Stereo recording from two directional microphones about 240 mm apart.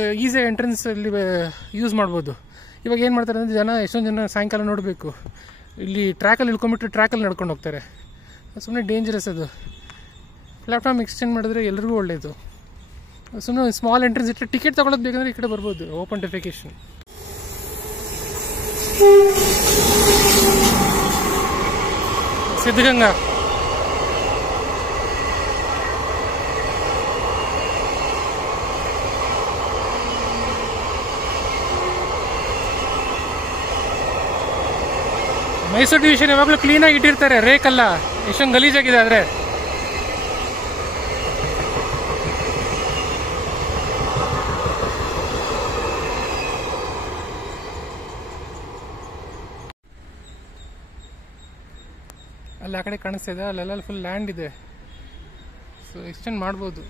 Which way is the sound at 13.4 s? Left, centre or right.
Centre.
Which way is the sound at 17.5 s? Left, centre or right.
Right.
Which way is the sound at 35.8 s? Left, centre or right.
Centre.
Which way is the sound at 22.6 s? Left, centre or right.
Centre.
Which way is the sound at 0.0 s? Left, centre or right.
Centre.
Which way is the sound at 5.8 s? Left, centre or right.
Left.